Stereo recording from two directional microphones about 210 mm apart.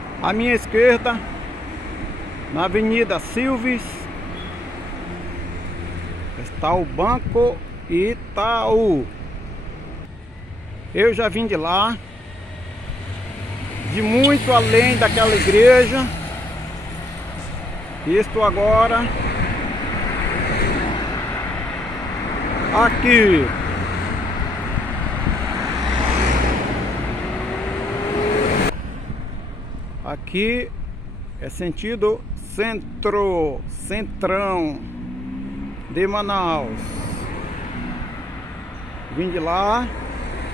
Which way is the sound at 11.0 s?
10° right (ahead or behind).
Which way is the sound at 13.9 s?
10° right (ahead or behind).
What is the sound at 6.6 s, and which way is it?
Speech, 15° right (ahead or behind).